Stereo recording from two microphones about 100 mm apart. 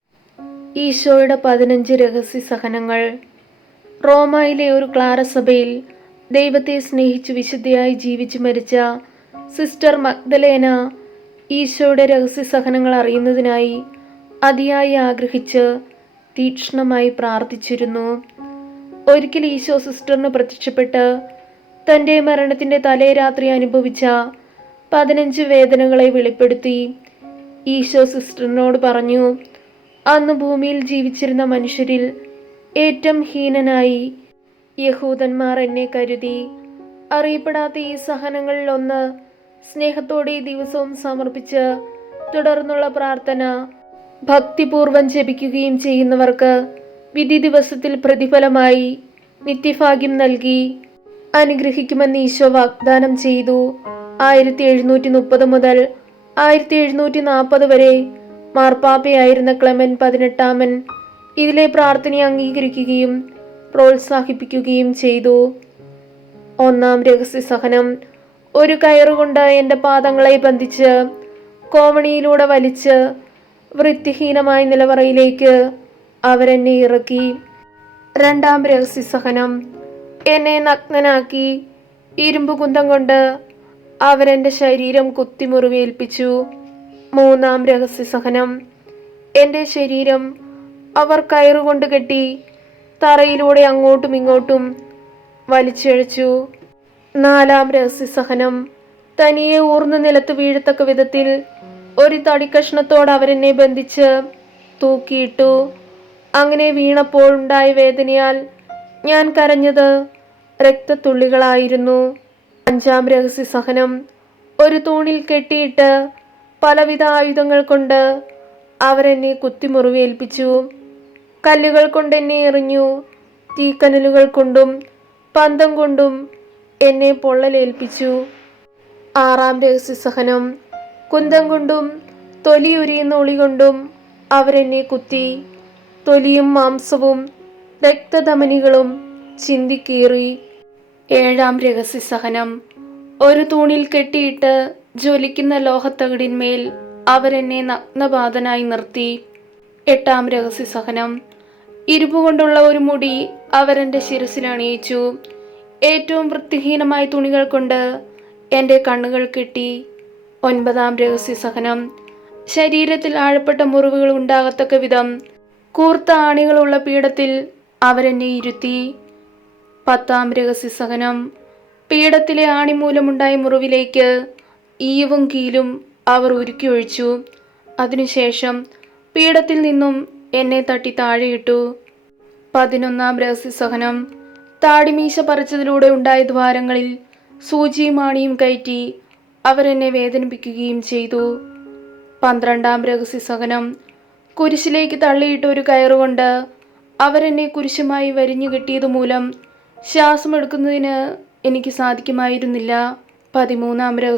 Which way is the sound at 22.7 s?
15° right (ahead or behind).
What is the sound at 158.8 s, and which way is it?
Speech, 15° right (ahead or behind).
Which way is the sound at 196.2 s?
15° right (ahead or behind).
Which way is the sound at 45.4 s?
15° right (ahead or behind).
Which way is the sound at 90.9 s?
15° right (ahead or behind).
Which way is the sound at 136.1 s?
25° right (ahead or behind).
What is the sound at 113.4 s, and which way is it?
A woman's voice, 20° right (ahead or behind).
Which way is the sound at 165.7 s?
15° right (ahead or behind).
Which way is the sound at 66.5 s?
20° right (ahead or behind).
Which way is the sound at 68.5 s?
20° right (ahead or behind).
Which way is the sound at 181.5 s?
10° right (ahead or behind).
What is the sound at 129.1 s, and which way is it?
A woman's voice, 35° right (ahead or behind).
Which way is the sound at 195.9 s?
5° right (ahead or behind).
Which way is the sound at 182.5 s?
15° right (ahead or behind).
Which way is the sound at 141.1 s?
20° right (ahead or behind).